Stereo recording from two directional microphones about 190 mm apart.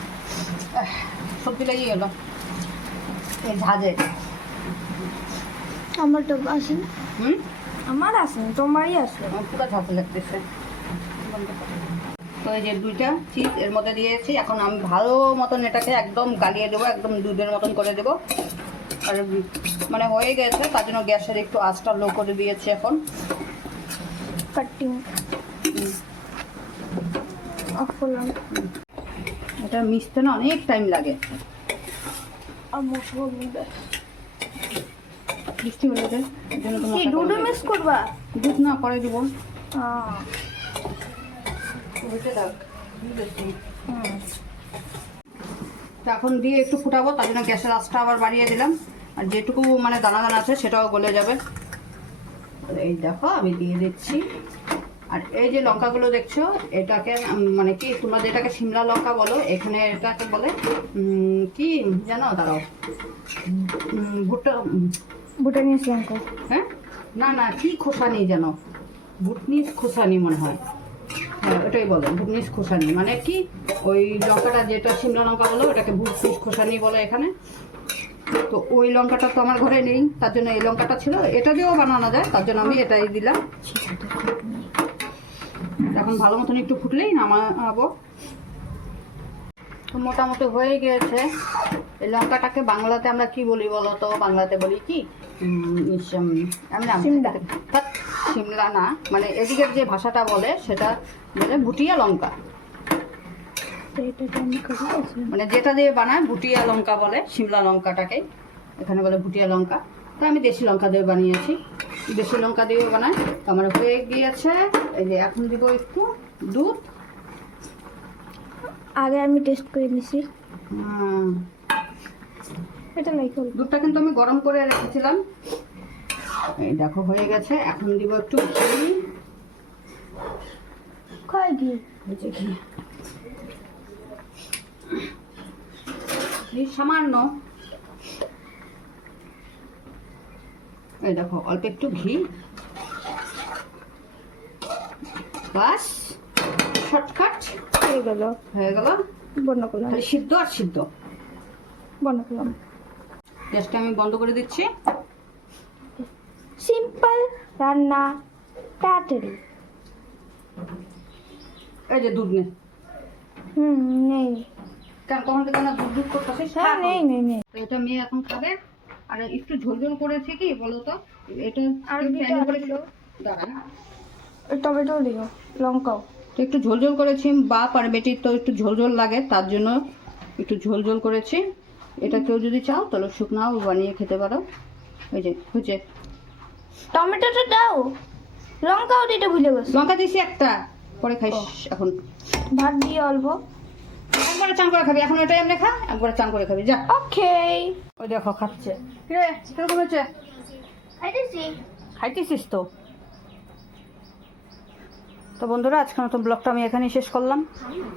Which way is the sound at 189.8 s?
35° left (ahead or behind).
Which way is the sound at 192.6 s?
10° left (ahead or behind).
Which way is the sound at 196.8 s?
5° left (ahead or behind).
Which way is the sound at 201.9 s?
Centre (ahead or behind).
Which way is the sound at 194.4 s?
35° left (ahead or behind).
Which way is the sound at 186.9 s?
5° left (ahead or behind).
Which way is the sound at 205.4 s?
10° left (ahead or behind).